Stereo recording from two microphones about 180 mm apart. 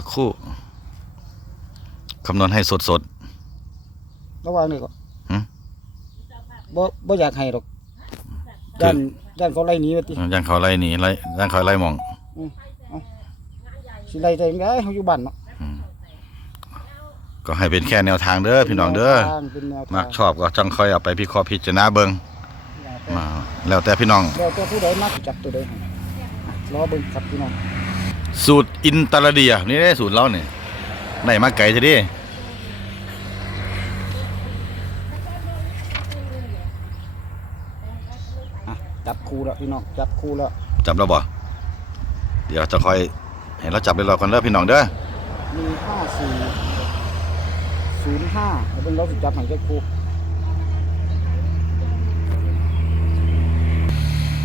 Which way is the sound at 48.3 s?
30° left (ahead or behind).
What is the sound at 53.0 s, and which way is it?
Vehicle, 45° left (ahead or behind).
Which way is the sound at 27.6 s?
60° right (ahead or behind).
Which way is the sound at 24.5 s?
55° right (ahead or behind).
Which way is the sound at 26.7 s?
40° left (ahead or behind).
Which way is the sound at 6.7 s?
25° left (ahead or behind).